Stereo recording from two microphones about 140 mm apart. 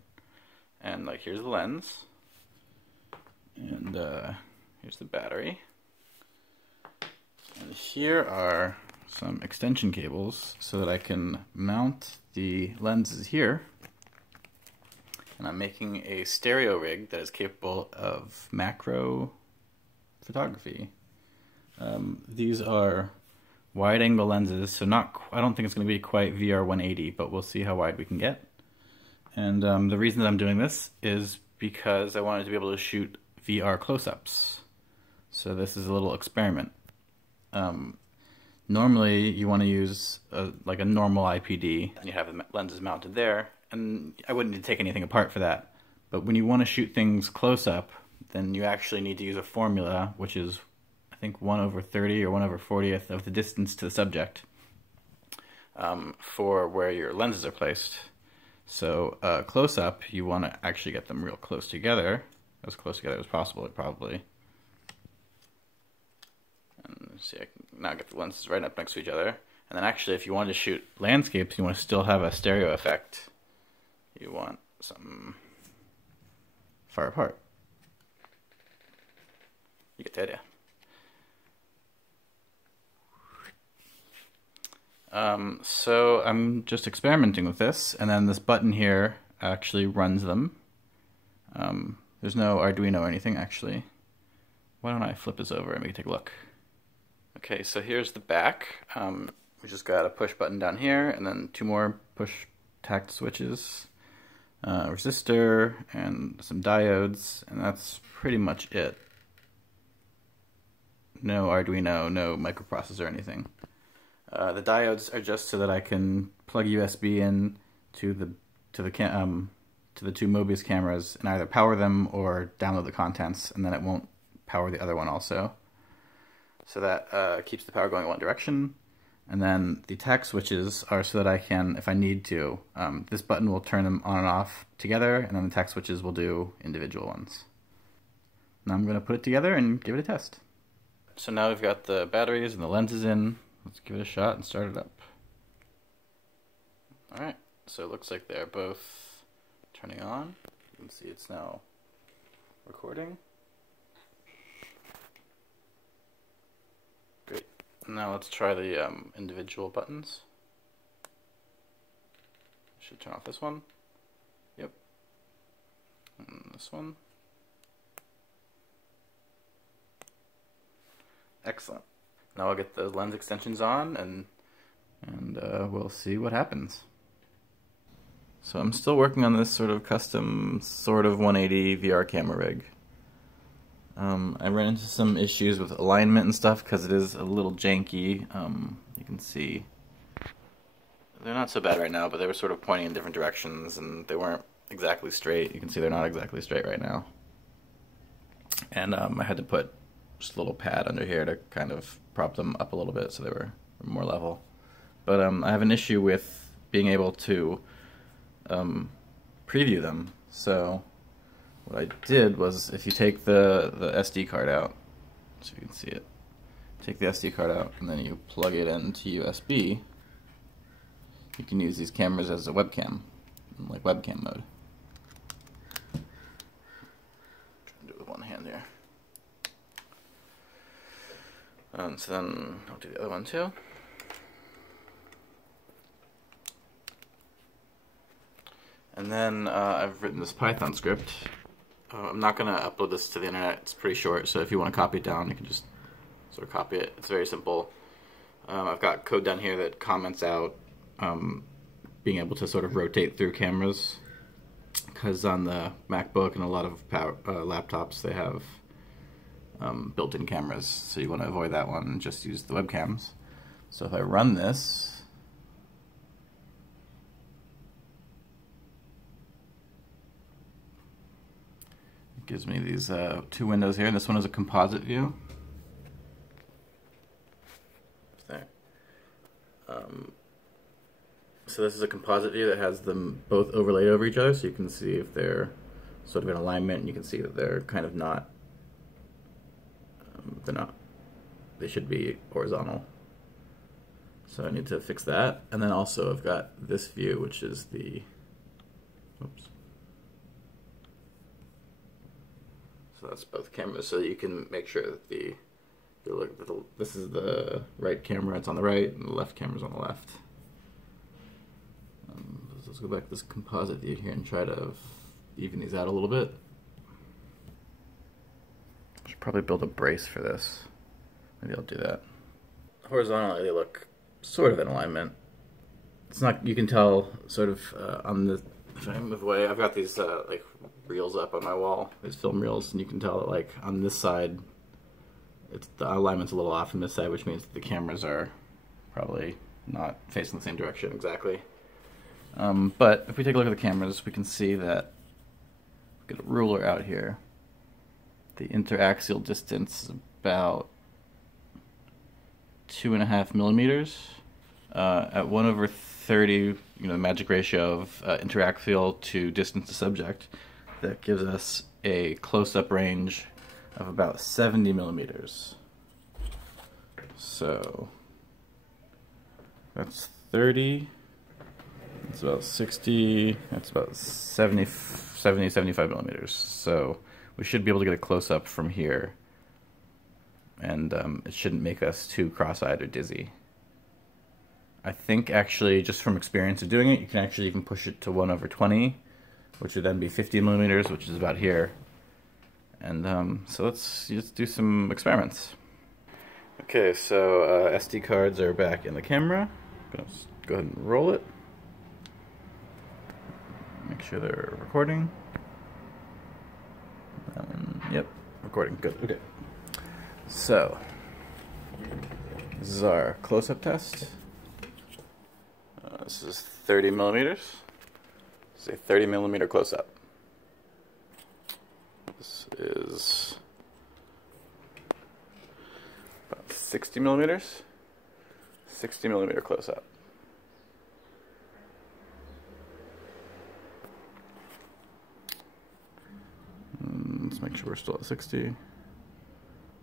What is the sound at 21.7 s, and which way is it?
Speech, 35° right (ahead or behind).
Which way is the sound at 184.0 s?
25° right (ahead or behind).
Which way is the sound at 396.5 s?
10° right (ahead or behind).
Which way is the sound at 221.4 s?
30° right (ahead or behind).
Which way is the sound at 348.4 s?
15° right (ahead or behind).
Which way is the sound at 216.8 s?
20° right (ahead or behind).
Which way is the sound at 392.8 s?
10° right (ahead or behind).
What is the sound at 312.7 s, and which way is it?
Speech, 30° right (ahead or behind).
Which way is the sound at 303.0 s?
10° right (ahead or behind).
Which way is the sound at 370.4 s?
35° right (ahead or behind).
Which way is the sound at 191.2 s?
Centre (ahead or behind).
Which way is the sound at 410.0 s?
20° right (ahead or behind).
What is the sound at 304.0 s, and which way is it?
Speech, 15° right (ahead or behind).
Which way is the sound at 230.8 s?
20° right (ahead or behind).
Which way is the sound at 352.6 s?
Centre (ahead or behind).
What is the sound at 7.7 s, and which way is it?
Speech, 40° right (ahead or behind).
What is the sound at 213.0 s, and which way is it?
Speech, 15° right (ahead or behind).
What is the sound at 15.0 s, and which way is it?
Speech, 20° right (ahead or behind).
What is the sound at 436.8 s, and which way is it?
Speech, 30° right (ahead or behind).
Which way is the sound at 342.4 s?
15° left (ahead or behind).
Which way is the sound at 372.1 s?
30° right (ahead or behind).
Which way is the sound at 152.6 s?
35° right (ahead or behind).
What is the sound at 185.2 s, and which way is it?
Speech, 35° right (ahead or behind).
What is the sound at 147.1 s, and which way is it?
Speech, 5° right (ahead or behind).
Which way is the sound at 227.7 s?
20° right (ahead or behind).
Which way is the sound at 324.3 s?
5° right (ahead or behind).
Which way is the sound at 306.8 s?
Centre (ahead or behind).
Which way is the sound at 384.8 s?
10° right (ahead or behind).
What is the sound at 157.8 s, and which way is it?
Speech, 10° right (ahead or behind).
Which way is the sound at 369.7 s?
20° right (ahead or behind).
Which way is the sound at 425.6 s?
40° right (ahead or behind).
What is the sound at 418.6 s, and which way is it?
Speech, 5° right (ahead or behind).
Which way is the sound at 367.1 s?
35° right (ahead or behind).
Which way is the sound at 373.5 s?
25° right (ahead or behind).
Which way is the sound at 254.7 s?
10° right (ahead or behind).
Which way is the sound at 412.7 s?
25° right (ahead or behind).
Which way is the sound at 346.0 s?
Centre (ahead or behind).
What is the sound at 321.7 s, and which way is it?
Speech, 35° right (ahead or behind).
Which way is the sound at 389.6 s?
30° right (ahead or behind).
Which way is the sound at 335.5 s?
5° right (ahead or behind).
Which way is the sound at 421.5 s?
20° right (ahead or behind).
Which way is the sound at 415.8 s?
35° right (ahead or behind).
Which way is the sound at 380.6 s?
10° right (ahead or behind).